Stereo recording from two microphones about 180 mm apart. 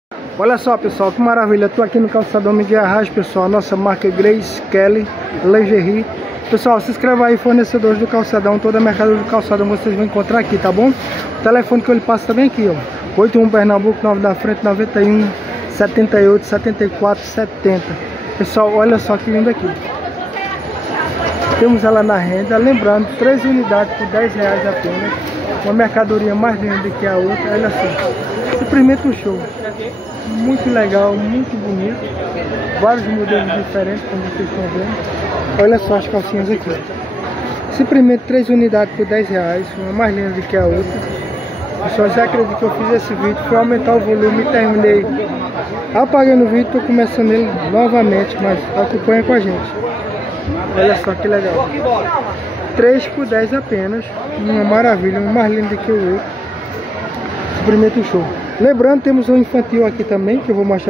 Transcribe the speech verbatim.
Olha só, pessoal, que maravilha. Estou aqui no calçadão Miguel Arraes, pessoal. Nossa marca Grace Kelly Lingerie. Pessoal, se inscreva aí, fornecedores do calçadão. Toda a mercadoria do calçadão vocês vão encontrar aqui, tá bom? O telefone que eu lhe passo também aqui, ó. oito um Pernambuco, nove da frente, noventa e um, setenta e oito, setenta e quatro, setenta. Pessoal, olha só que lindo aqui. Temos ela na renda. Lembrando, três unidades por dez reais apenas. Uma mercadoria mais linda que a outra. Olha só. Simplesmente um show. Muito legal, muito bonito. Vários modelos diferentes, como vocês estão vendo. Olha só as calcinhas aqui. Simplesmente três unidades por dez reais. Uma mais linda do que a outra. Pessoal, já acredito que eu fiz esse vídeo. Fui aumentar o volume e terminei apagando o vídeo. Estou começando ele novamente, mas acompanha com a gente. Olha só que legal. três por dez apenas. Uma maravilha, uma mais linda que o outro. Simplesmente um show. Lembrando, temos um infantil aqui também, que eu vou mostrar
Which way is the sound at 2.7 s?
5° right (ahead or behind).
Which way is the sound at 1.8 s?
20° right (ahead or behind).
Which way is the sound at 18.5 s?
Centre (ahead or behind).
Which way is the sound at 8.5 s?
Centre (ahead or behind).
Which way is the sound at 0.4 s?
5° right (ahead or behind).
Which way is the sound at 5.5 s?
5° left (ahead or behind).